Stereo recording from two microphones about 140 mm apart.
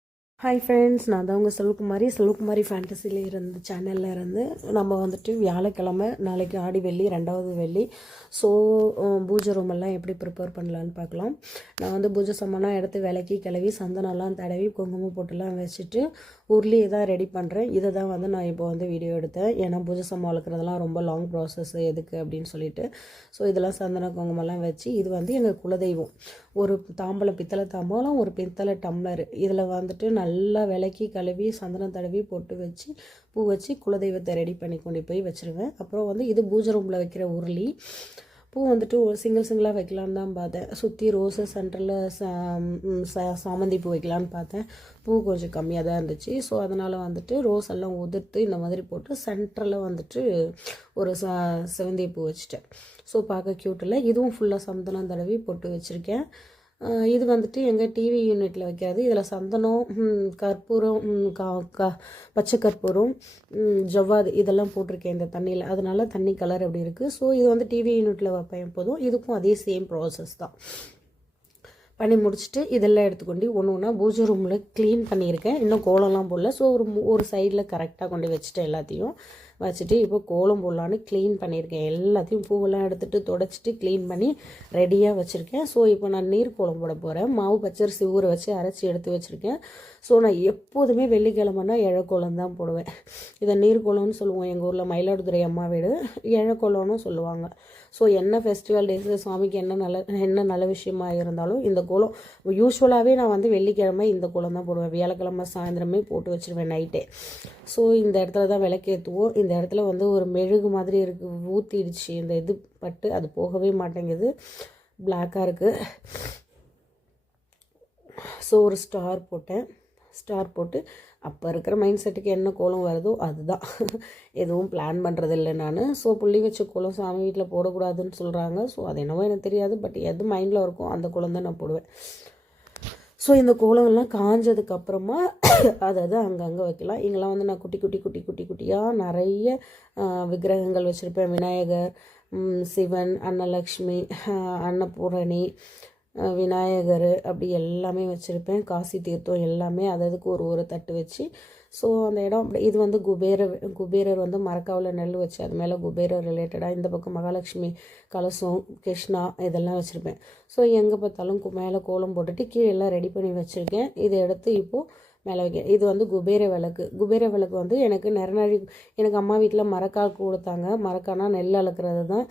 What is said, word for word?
Hi friends, நான் தான் உங்கள் செல்வகுமாரி செல்வகுமாரி ஃபேண்டஸியில் இருந்து சேனலில் இருந்து நம்ம வந்துட்டு வியாழக்கிழமை நாளைக்கு ஆடி வெள்ளி ரெண்டாவது வெள்ளி. ஸோ பூஜை ரூமெல்லாம் எப்படி ப்ரிப்பேர் பண்ணலான்னு பார்க்கலாம். நான் வந்து பூஜை சாமானாக எடுத்து விளக்கி கிளவி சந்தனம்லாம் தடவி குங்குமம் போட்டுலாம் வச்சுட்டு உருளியை தான் ரெடி பண்ணுறேன். இதை தான் வந்து நான் இப்போ வந்து வீடியோ எடுத்தேன். ஏன்னா பூஜை சாமான் வளர்க்குறதுலாம் ரொம்ப லாங் ப்ராசஸ் எதுக்கு அப்படின்னு சொல்லிட்டு ஸோ இதெல்லாம் சந்தன குங்குமம்லாம் வச்சு இது வந்து எங்கள் குலதெய்வம். ஒரு தாம்பலம் பித்தளை தாம்பலம், ஒரு பித்தளை டம்ளர், இதில் வந்துட்டு நல்லா விளக்கி கழுவி சந்தனம் தடவி போட்டு வச்சு பூ வச்சு குலதெய்வத்தை ரெடி பண்ணி கொண்டு போய் வச்சுருவேன். அப்புறம் வந்து இது பூஜை ரூமில் வைக்கிற உருளி. பூ வந்துட்டு ஒரு சிங்கிள் சிங்கிளாக வைக்கலான்னு தான் பார்த்தேன். சுற்றி ரோஸு சென்டரில் சா சாமந்தி பூ வைக்கலான்னு பார்த்தேன். பூ கொஞ்சம் கம்மியாக தான் இருந்துச்சு. ஸோ அதனால் வந்துட்டு ரோஸ் எல்லாம் உதிர்த்து இந்த மாதிரி போட்டு சென்டரில் வந்துட்டு ஒரு சா செவந்தி பூ வச்சுட்டேன். ஸோ பார்க்க க்யூட்டில் இதுவும் ஃபுல்லாக சந்தனம் தடவி போட்டு வச்சுருக்கேன். இது வந்துட்டு எங்கள் டிவி யூனிட்டில் வைக்காது. இதில் சந்தனம், கற்பூரம், கா கா பச்சை கற்பூரம், ஜவ்வாது இதெல்லாம் போட்டிருக்கேன் இந்த தண்ணியில். அதனால தண்ணி கலர் அப்படி இருக்குது. ஸோ இது வந்து டிவி யூனிட்டில் வைப்பேன் போதும். இதுக்கும் அதே சேம் ப்ராசஸ் தான் பண்ணி முடிச்சுட்டு இதெல்லாம் எடுத்துக்கொண்டு ஒன்று ஒன்றா பூஜை ரூமில் க்ளீன் பண்ணியிருக்கேன். இன்னும் கோலம்லாம் போடல. ஸோ ஒரு ஒரு சைடில் கரெக்டாக கொண்டு வச்சுட்டேன். எல்லாத்தையும் வச்சுட்டு இப்போ கோலம் போடலான்னு க்ளீன் பண்ணியிருக்கேன். எல்லாத்தையும் பூவெல்லாம் எடுத்துகிட்டு தொடச்சிட்டு க்ளீன் பண்ணி ரெடியாக வச்சுருக்கேன். ஸோ இப்போ நான் நீர் கோலம் போட போகிறேன். மாவு பச்சரிசி ஊற வச்சு அரைச்சி எடுத்து வச்சுருக்கேன். ஸோ நான் எப்போதுமே வெள்ளிக்கிழமைனா இழக்கோலம் தான் போடுவேன். இதை நீர்கோலம்னு சொல்லுவோம். எங்கள் ஊரில் மயிலாடுதுறை அம்மா வீடு இழக்கோலம்னு சொல்லுவாங்க. ஸோ என்ன ஃபெஸ்டிவல் டேஸு சுவாமிக்கு என்ன நல்ல என்ன நல்ல விஷயமாக இருந்தாலும் இந்த கோலம் யூஸ்வலாகவே நான் வந்து வெள்ளிக்கிழமை இந்த கோலம் தான் போடுவேன். வியாழக்கிழமை சாயந்தரமே போட்டு வச்சுருவேன் நைட்டே. ஸோ இந்த இடத்துல தான் விளக்கேற்றுவோம். இந்த இடத்துல வந்து ஒரு மெழுகு மாதிரி இருக்குது, ஊற்றிடுச்சு. இந்த இது பட்டு அது போகவே மாட்டேங்குது, பிளாக்காக இருக்குது. ஸோ ஒரு ஸ்டார் போட்டேன். ஸ்டார் போட்டு அப்போ இருக்கிற மைண்ட் செட்டுக்கு என்ன கோலம் வருதோ அதுதான், எதுவும் பிளான் பண்ணுறதில்லை நான். ஸோ புள்ளி வச்ச கோலம் சாமி வீட்டில் போடக்கூடாதுன்னு சொல்கிறாங்க. ஸோ அது என்னவோ எனக்கு தெரியாது. பட் எது மைண்டில் இருக்கோ அந்த கோலம் தான் நான் போடுவேன். ஸோ இந்த கோலங்கள்லாம் காஞ்சதுக்கப்புறமா அதாவது அங்கங்கே வைக்கலாம். இங்கெல்லாம் வந்து நான் குட்டி குட்டி குட்டி குட்டி குட்டியாக நிறைய விக்கிரகங்கள் வச்சுருப்பேன். விநாயகர், சிவன், அன்னலக்ஷ்மி, அன்னபூரணி, விநாயகர் அப்படி எல்லாமே வச்சுருப்பேன். காசி தீர்த்தம் எல்லாமே அததுக்கு ஒரு ஒரு தட்டு வச்சு. ஸோ அந்த இடம் அப்படி இது வந்து குபேரர் குபேரர் வந்து மரக்காவில் நெல் வச்சு அது மேலே குபேரர் ரிலேட்டடாக. இந்த பக்கம் மகாலட்சுமி கலசம், கிருஷ்ணா இதெல்லாம் வச்சுருப்பேன். ஸோ எங்கே பார்த்தாலும் மேலே கோலம் போட்டுட்டு கீழே எல்லாம் ரெடி பண்ணி வச்சுருக்கேன். இதை எடுத்து இப்போது மேலே வைக்க. இது வந்து குபேர விளக்கு. குபேர விளக்கு வந்து எனக்கு நிறநாழி எனக்கு அம்மா வீட்டில் மரக்கால் கொடுத்தாங்க. மரக்கானா நெல் அளக்கிறது தான்.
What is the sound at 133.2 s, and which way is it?
Speech, centre (ahead or behind).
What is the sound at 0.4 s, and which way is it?
A woman's voice, 10° right (ahead or behind).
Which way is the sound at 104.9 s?
10° left (ahead or behind).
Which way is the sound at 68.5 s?
5° left (ahead or behind).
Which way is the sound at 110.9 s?
10° left (ahead or behind).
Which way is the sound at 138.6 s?
20° left (ahead or behind).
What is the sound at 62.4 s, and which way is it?
Speech, 20° left (ahead or behind).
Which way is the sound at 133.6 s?
15° left (ahead or behind).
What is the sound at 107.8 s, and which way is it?
Speech, 5° left (ahead or behind).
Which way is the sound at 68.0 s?
15° left (ahead or behind).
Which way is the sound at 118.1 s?
15° left (ahead or behind).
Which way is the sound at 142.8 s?
20° left (ahead or behind).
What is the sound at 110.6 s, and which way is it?
Speech, 25° left (ahead or behind).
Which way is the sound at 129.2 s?
10° left (ahead or behind).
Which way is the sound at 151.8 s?
20° left (ahead or behind).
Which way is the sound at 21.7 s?
Centre (ahead or behind).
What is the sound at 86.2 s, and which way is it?
Speech, 10° left (ahead or behind).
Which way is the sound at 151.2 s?
5° left (ahead or behind).